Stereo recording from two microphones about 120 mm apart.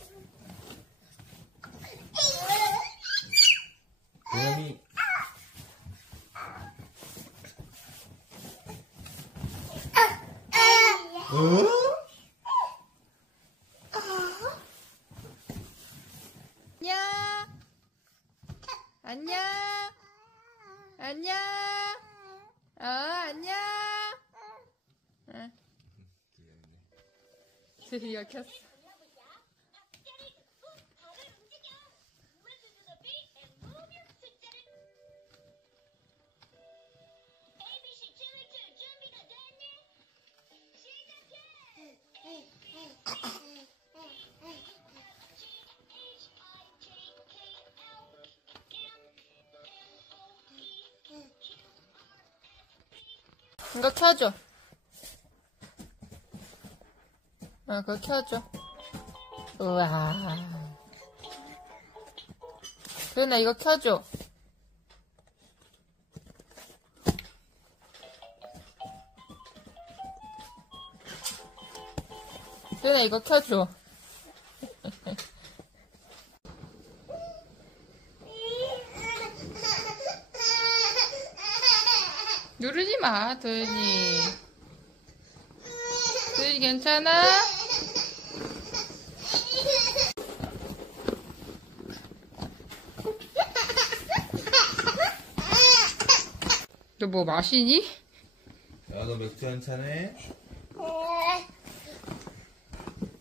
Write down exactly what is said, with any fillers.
Yummy. Huh? 안녕. 안녕. 어, 안녕. 어. 드디어 켰어. 이거 켜줘. 어, 그거 켜줘. 우와. 그래나 이거 켜줘. 그래나 이거 켜줘. 누르지 마, 도현이. 도현이 괜찮아? 너 뭐 마시니? 야, 너 맥주 한 잔해?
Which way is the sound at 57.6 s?
40° left (ahead or behind).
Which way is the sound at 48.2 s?
10° left (ahead or behind).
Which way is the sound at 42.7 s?
20° left (ahead or behind).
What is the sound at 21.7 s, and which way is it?
Baby cry, 20° left (ahead or behind).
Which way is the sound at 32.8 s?
25° left (ahead or behind).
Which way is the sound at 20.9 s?
15° left (ahead or behind).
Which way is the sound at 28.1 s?
10° left (ahead or behind).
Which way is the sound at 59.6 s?
40° left (ahead or behind).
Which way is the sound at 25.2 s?
15° left (ahead or behind).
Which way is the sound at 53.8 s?
45° left (ahead or behind).